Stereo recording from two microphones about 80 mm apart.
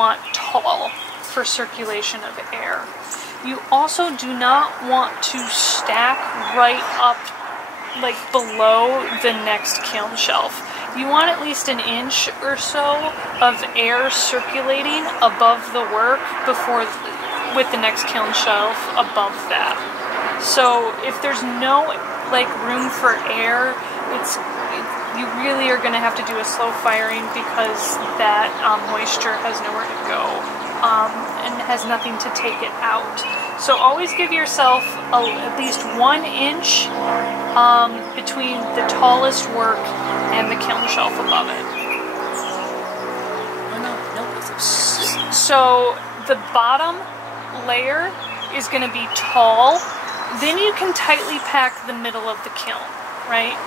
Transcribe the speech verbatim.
want tall for circulation of air. You also do not want to stack right up like below the next kiln shelf. You want at least an inch or so of air circulating above the work before with the next kiln shelf above that. So if there's no like room for air, it's it, you really are going to have to do a slow firing because that um, moisture has nowhere to go um, and has nothing to take it out. So always give yourself a, at least one inch um, between the tallest work and the kiln shelf above it. So the bottom layer is going to be tall. Then you can tightly pack the middle of the kiln, right?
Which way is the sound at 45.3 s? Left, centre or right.
Centre.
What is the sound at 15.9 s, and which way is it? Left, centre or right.
Speech, centre.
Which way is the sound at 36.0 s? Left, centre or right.
Centre.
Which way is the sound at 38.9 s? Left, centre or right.
Centre.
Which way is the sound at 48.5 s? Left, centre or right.
Centre.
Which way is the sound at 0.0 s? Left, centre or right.
Centre.